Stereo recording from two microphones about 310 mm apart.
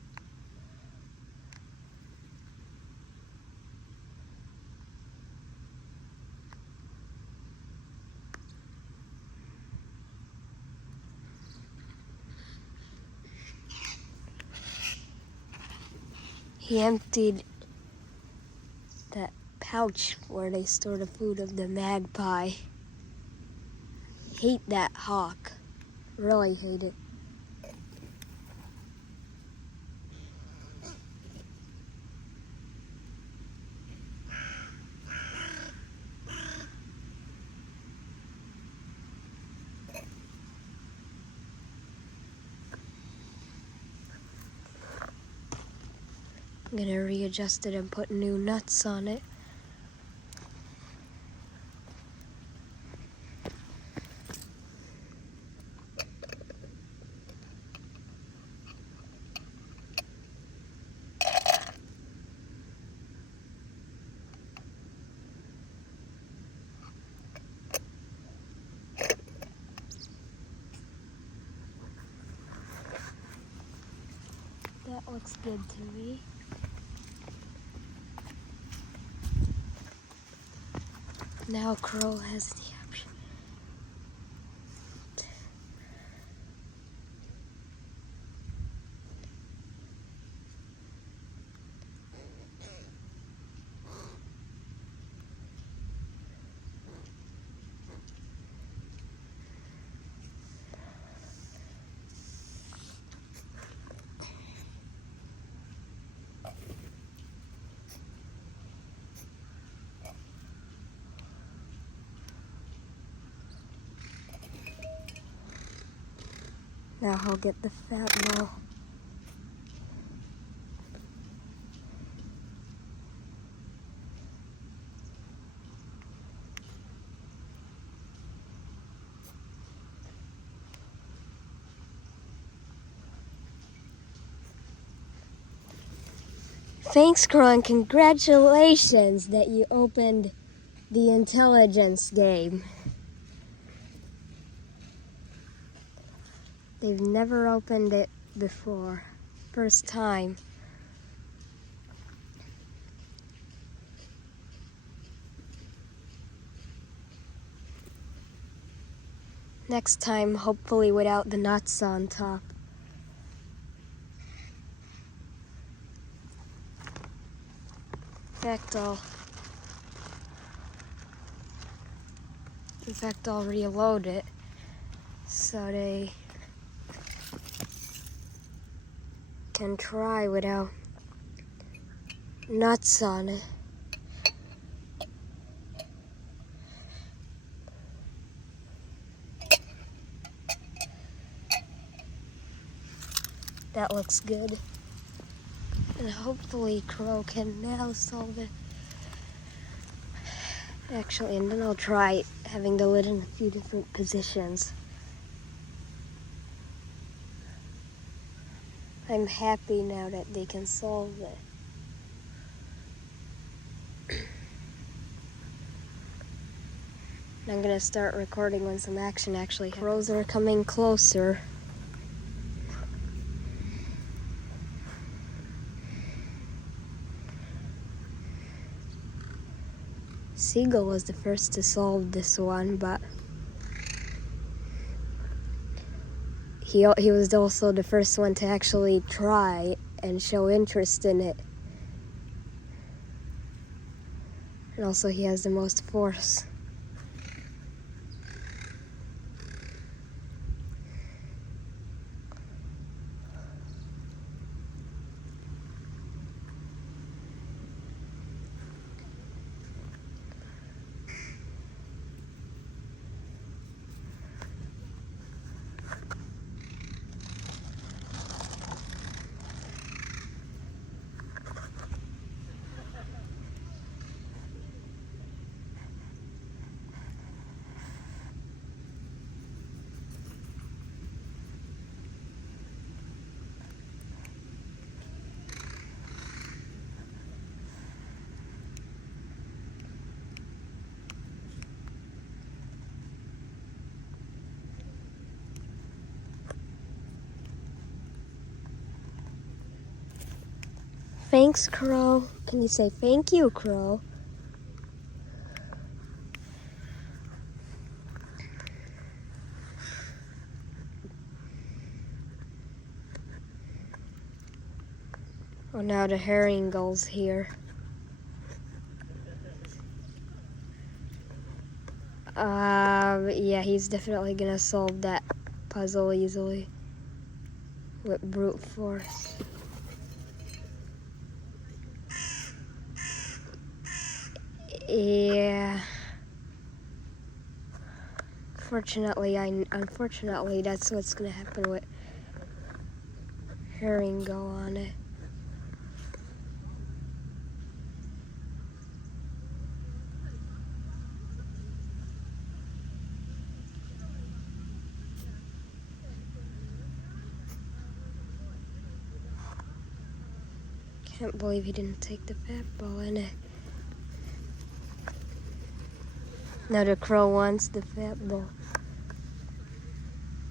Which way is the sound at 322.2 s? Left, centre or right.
Centre.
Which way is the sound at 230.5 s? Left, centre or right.
Centre.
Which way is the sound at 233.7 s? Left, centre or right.
Right.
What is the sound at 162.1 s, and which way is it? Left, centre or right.
Speech, centre.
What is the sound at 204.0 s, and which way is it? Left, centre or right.
A woman's voice, centre.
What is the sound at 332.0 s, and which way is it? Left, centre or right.
Crow, left.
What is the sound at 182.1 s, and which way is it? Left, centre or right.
Speech, centre.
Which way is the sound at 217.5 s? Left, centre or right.
Centre.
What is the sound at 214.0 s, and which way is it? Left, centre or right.
Throat clearing, centre.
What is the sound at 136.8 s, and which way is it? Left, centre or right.
Speech, centre.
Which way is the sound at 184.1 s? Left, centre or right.
Centre.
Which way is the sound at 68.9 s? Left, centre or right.
Centre.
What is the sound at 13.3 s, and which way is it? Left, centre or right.
Dog, right.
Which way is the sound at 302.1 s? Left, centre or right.
Left.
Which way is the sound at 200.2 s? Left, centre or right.
Centre.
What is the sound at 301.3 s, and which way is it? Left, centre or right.
A woman's voice, centre.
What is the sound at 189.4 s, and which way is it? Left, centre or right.
Tick-tock, right.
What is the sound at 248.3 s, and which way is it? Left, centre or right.
Crow, right.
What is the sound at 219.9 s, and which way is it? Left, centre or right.
Speech, centre.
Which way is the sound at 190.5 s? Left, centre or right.
Centre.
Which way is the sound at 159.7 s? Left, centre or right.
Centre.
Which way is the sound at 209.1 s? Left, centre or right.
Centre.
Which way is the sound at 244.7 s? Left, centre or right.
Centre.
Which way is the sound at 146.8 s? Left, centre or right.
Centre.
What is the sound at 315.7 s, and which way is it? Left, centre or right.
A woman's voice, centre.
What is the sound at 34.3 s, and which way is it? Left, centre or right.
Crow, right.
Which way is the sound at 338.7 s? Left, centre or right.
Centre.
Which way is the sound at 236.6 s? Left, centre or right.
Centre.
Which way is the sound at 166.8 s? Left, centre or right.
Centre.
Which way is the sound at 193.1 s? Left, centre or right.
Centre.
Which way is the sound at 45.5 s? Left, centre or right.
Centre.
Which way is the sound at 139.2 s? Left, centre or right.
Centre.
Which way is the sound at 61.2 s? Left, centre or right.
Centre.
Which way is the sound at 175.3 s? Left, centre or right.
Centre.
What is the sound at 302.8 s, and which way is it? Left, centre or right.
A woman's voice, centre.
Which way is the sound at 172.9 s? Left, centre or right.
Centre.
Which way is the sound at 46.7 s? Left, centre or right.
Centre.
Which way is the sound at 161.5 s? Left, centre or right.
Centre.